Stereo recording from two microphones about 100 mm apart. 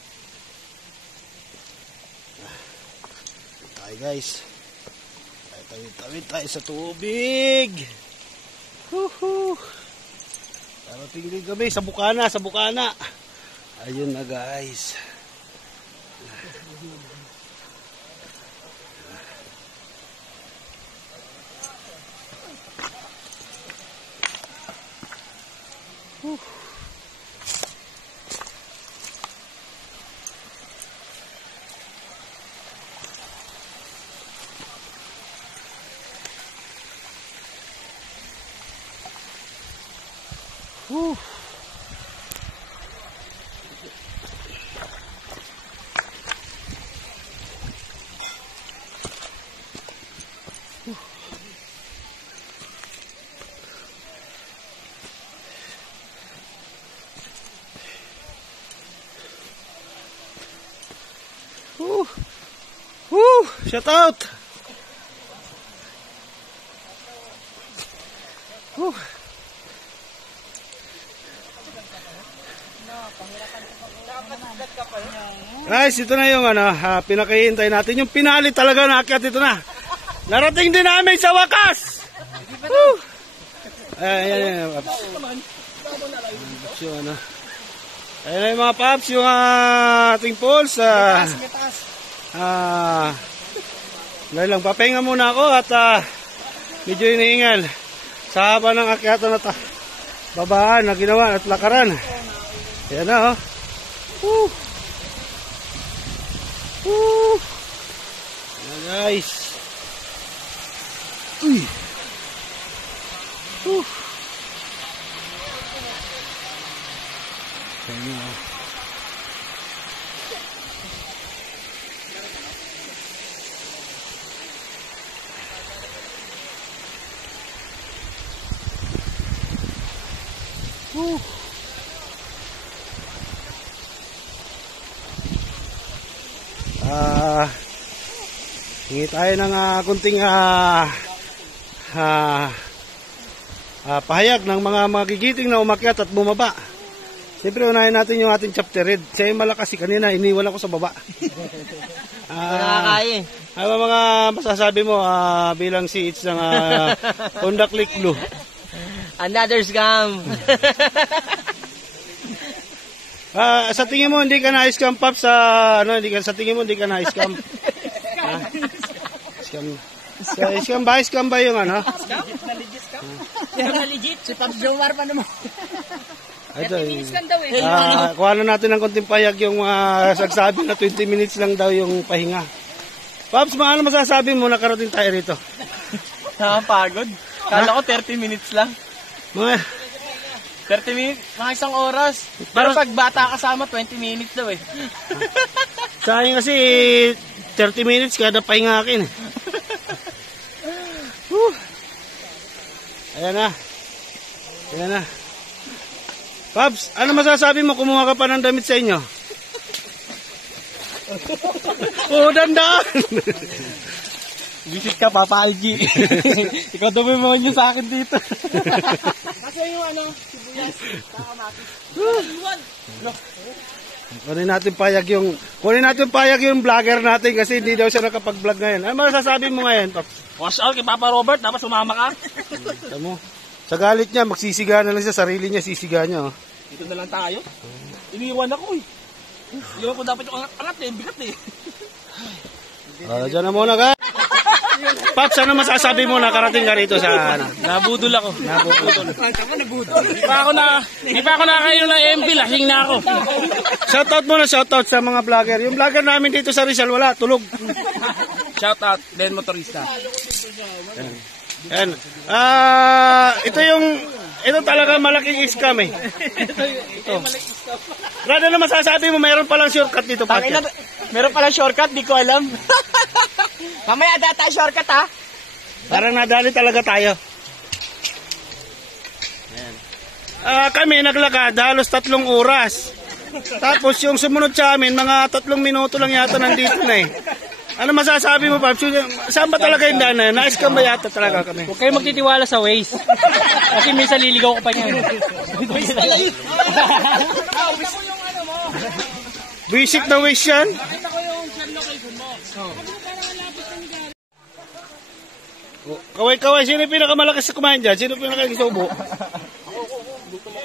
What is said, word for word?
Tayo guys. Tawid-tawid tayo sa tubig. Woohoo! Darating din kami sa Bukana, sa Bukana. Ayun na guys. Whew. Whew. Woo! Woo! Shout out! Woo! Guys, ito na yung ano, uh, pinakahihintay natin. Yung pinali talaga na akyat, ito na. Narating din namin sa wakas! Woo! Ayan, ayan, ayan. So, ano. Ayan na yung mga paps, yung uh, ating pools. Uh, uh, dahil lang, papahinga muna ako at uh, medyo iniingal sa haba ng akyatan at uh, babaan na ginawa at lakaran. Ayan na, oh. Woo! Woo! Ayan guys. Uy! Woo! Ayan na, oh. Woo! Ah, uh, hingi tayo ng uh, kunting uh, uh, uh, pahayag ng mga magigiting na umakyat at bumaba. Siyempre unahin natin yung ating chapter head. Siya yung malakas, kanina iniwan ako sa baba. uh, ano mga masasabi mo uh, bilang si It's ng uh, Honda Click Blue? Another scam. Ah, sa tingin mo hindi ka na-scam Pops sa ano, hindi ka sa tingin mo hindi ka na-scam. Ha? Scam. So, scam ba? Scam ba yung ano? Scam? Na-legit scam? Pero na-legit si Pops Jomar pa naman. Ito, eh. Ah, kuha na natin ng konting payag yung uh, sagsabi na twenty minutes lang daw yung pahinga. Pops, ano masasabi mo nakarating tayo rito? Nakapagod. Kala ko thirty minutes lang. Mga thirty minutes, mga isang oras. Pero pag bata kasama, twenty minutes daw eh. Sa akin kasi thirty minutes kada pahinga akin. Whew. Ayan na. Ayan na. Pops, ano masasabi mo? Kumuha ka pa ng damit sa inyo? Oo, dandaan! Visit ka, Papa I G. Ikaw daw mo nyo sa akin dito. Kasi yung ano, sibuyas, kakamapis. Kunin natin payag yung, kunin natin payag yung vlogger natin kasi hindi daw siya nakapag-vlog ngayon. Ano masasabi mo ngayon, Pops? Wash out kay Papa Robert, dapat sumama ka. Tama mo. Sa galit niya, magsisiga na lang siya, sarili niya, sisiga niya. Oh. Dito na lang tayo. Iniwan ako eh. Iniwan ko dapat yung angat-angat eh, bigat eh. Uh, Diyan na muna ka. Pops, ano masasabi mo nakarating ka rito sa ano? Nabudol ako. Nabudol. Hindi pa ako na, hindi pa ako nakakayo ng M P, lasing na ako. Shoutout muna, shoutout sa mga vlogger. Yung vlogger namin dito sa Rizal, wala, tulog. Shoutout, Den Motorista. Yan. Yan. Ah, uh, ito yung ito talaga malaking scam eh. Ito. Rada na masasabi mo mayroon pa lang shortcut dito, Pati. Meron pa lang shortcut, di ko alam. Mamaya ada tayo shortcut ha. Parang nadali talaga tayo. Ayan. Ah, uh, kami naglakad halos tatlong oras. Tapos yung sumunod sa amin mga tatlong minuto lang yata nandito na eh. Ano masasabi mo, Pops? Saan ba talaga yung daan? Na-scam ba yata talaga kami? Huwag kayo magtitiwala sa Waze. Kasi minsan liligaw ko pa niyan. Waze pala yun. Nakita ko yung ano mo. Visit na Waze yan? Nakita ko yung send location mo. Kaway-kaway, sino yung pinakamalaki sa kumain dyan? Sino yung pinakalisubo?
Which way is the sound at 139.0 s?
25° left (ahead or behind).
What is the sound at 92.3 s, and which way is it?
A man's voice, centre (ahead or behind).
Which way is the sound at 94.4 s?
10° left (ahead or behind).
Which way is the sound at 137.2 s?
20° left (ahead or behind).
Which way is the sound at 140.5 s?
10° left (ahead or behind).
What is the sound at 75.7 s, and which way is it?
A man's voice, centre (ahead or behind).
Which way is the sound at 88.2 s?
5° left (ahead or behind).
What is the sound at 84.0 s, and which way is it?
A man's voice, centre (ahead or behind).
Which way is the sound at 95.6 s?
Centre (ahead or behind).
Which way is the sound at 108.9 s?
10° right (ahead or behind).